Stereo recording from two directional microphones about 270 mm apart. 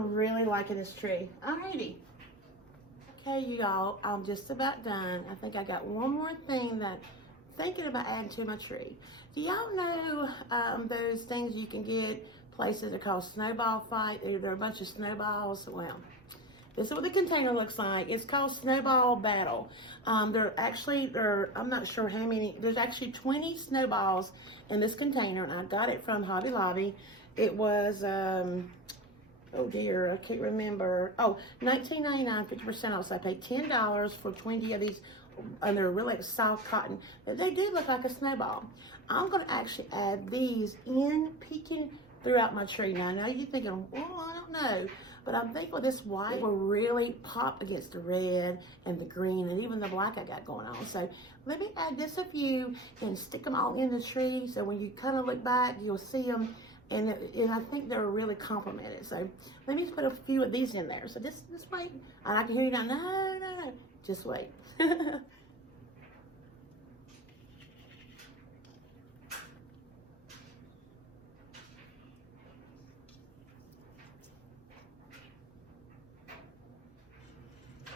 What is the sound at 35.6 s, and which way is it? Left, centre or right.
Speech, centre.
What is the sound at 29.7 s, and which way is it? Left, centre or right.
Speech, centre.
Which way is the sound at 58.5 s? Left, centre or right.
Centre.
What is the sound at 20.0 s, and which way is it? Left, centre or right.
Speech, centre.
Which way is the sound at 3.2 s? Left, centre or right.
Centre.